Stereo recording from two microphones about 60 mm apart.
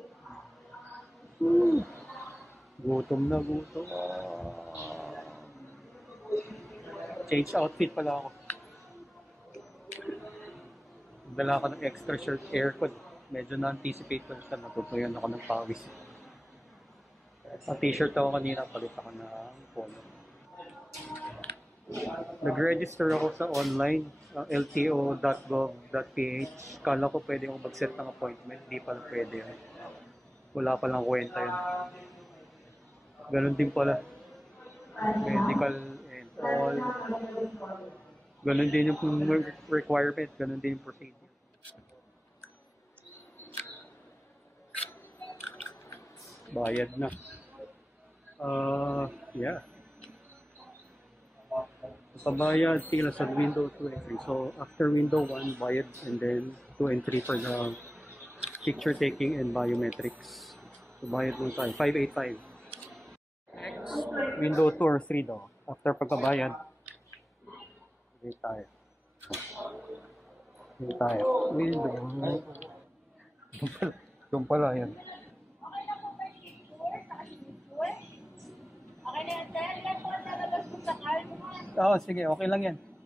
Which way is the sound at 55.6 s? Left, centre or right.
Centre.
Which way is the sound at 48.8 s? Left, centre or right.
Centre.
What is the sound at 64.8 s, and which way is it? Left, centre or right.
Speech, left.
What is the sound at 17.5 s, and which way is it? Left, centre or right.
A man's voice, centre.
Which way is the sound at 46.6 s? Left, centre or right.
Left.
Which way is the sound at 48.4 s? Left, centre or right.
Centre.